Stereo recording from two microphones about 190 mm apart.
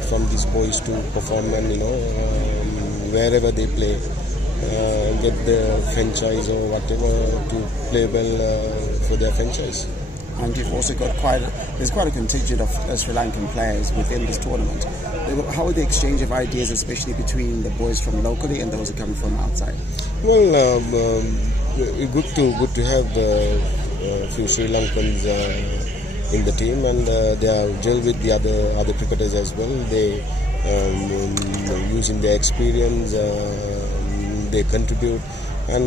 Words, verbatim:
from these boys to perform and, you know, um, wherever they play, uh, get the franchise or whatever to play well uh, for their franchise. And you've also got quite a, there's quite a contingent of uh, Sri Lankan players within this tournament. How are the exchange of ideas, especially between the boys from locally and those who come from outside? Well, um, um, good to good to have uh, a few Sri Lankans uh, in the team, and uh, they are gel with the other other cricketers as well. They um, using their experience, uh, they contribute.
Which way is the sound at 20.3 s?
60° left (ahead or behind).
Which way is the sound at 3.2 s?
65° left (ahead or behind).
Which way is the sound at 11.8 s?
10° left (ahead or behind).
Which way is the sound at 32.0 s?
65° left (ahead or behind).